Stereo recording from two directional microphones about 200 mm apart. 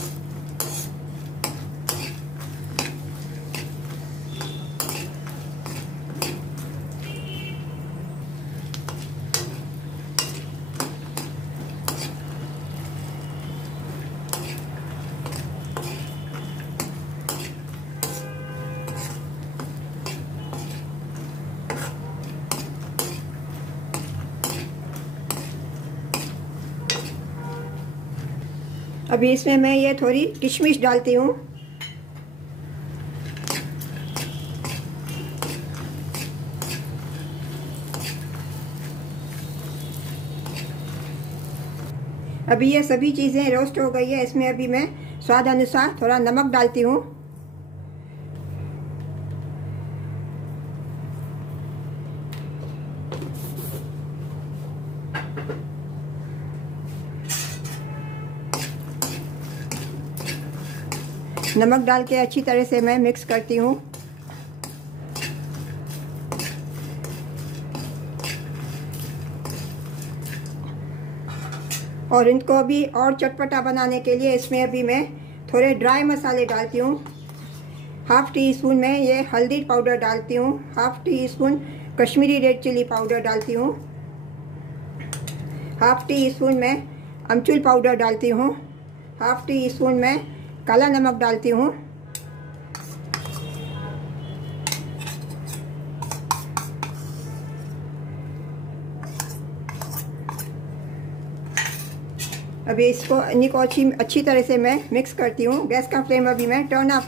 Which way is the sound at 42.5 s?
45° right (ahead or behind).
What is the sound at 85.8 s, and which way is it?
Speech, 50° right (ahead or behind).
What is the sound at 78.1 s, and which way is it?
A woman's voice, 45° right (ahead or behind).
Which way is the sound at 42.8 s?
45° right (ahead or behind).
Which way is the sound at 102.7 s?
45° right (ahead or behind).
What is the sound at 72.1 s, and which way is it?
A woman's voice, 40° right (ahead or behind).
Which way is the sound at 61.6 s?
45° right (ahead or behind).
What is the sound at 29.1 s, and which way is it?
Speech, 30° right (ahead or behind).